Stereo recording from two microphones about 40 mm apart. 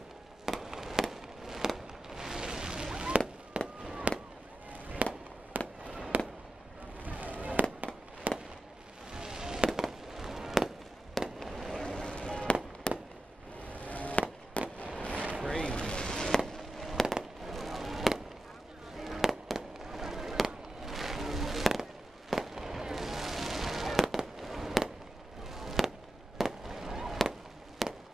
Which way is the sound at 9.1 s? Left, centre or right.
Centre.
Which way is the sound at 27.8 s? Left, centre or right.
Centre.